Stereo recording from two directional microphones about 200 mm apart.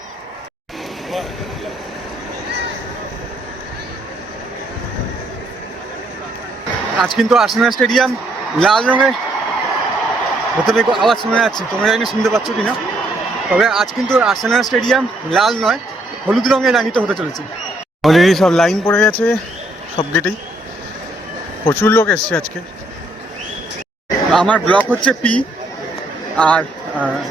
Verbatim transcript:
আজ কিন্তু Arsenal stadium লাল রঙের, ভেতরে আওয়াজ শোনা যাচ্ছে, তোমরা জানি শুনতে পাচ্ছ কিনা। তবে আজ কিন্তু আর্সেনাল স্টেডিয়াম লাল নয়, হলুদ রঙে রাঙিত হতে চলেছে। অলরেডি সব লাইন পড়ে গেছে সব গেটেই, প্রচুর লোক এসছে আজকে। আমার ব্লক হচ্ছে পি, আর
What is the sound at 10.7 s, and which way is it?
Speech, centre (ahead or behind).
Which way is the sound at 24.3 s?
5° left (ahead or behind).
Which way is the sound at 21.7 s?
10° left (ahead or behind).